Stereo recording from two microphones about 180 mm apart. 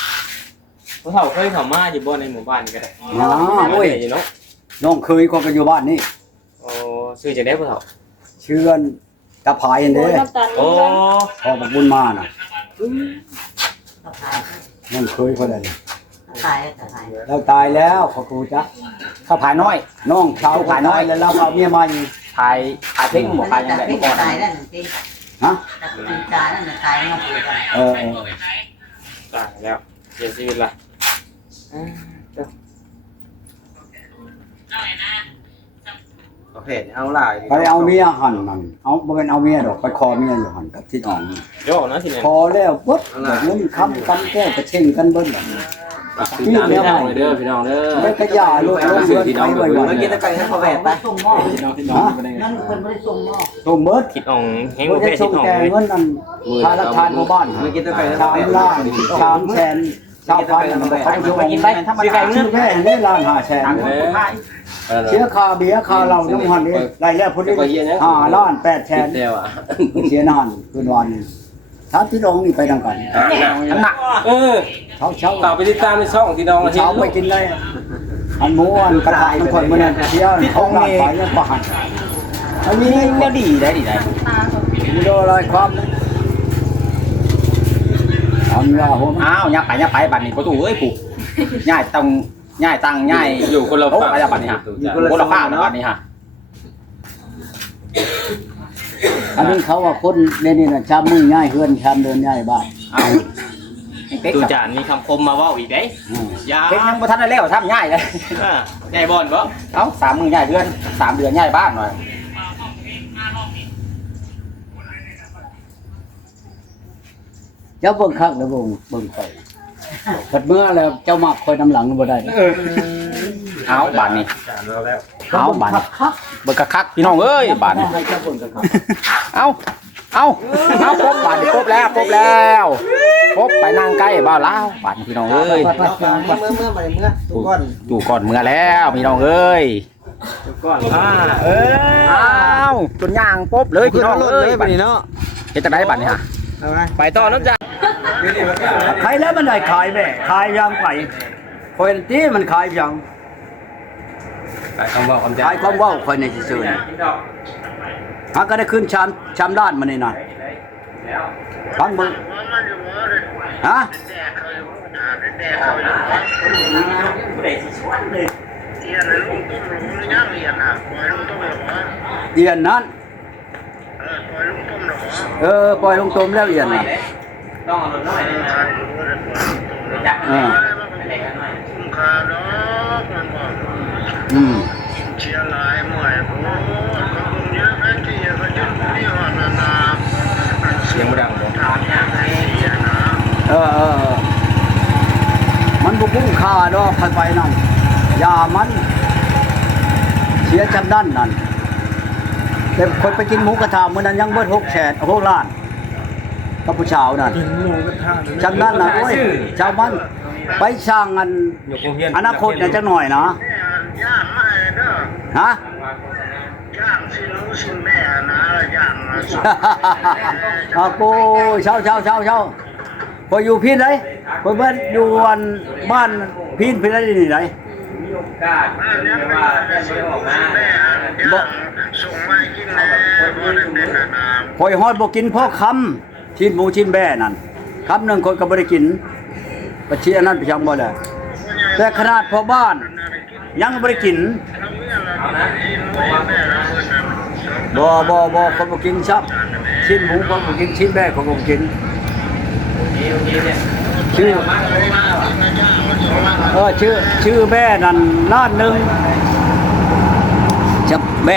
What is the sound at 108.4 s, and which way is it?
Speech, 40° left (ahead or behind).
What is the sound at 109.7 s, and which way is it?
Speech, 5° left (ahead or behind).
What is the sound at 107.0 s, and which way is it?
Speech, centre (ahead or behind).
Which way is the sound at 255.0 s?
30° left (ahead or behind).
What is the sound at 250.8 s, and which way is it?
Speech, centre (ahead or behind).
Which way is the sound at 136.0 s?
35° right (ahead or behind).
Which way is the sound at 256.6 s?
10° left (ahead or behind).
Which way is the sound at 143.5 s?
5° right (ahead or behind).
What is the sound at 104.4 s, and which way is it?
Speech, 45° left (ahead or behind).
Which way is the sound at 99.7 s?
Centre (ahead or behind).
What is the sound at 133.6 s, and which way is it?
Speech, 10° left (ahead or behind).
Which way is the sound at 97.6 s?
45° right (ahead or behind).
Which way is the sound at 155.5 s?
Centre (ahead or behind).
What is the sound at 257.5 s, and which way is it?
Speech, 5° left (ahead or behind).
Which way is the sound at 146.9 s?
65° right (ahead or behind).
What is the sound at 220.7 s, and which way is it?
A man's voice, 10° left (ahead or behind).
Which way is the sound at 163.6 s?
Centre (ahead or behind).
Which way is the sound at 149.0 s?
5° left (ahead or behind).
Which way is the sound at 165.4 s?
10° left (ahead or behind).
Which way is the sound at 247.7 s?
Centre (ahead or behind).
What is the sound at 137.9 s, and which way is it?
Speech, centre (ahead or behind).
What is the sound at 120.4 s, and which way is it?
Speech, 30° left (ahead or behind).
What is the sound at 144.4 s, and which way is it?
Speech, 75° left (ahead or behind).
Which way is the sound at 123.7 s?
Centre (ahead or behind).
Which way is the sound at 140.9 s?
55° right (ahead or behind).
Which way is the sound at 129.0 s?
10° left (ahead or behind).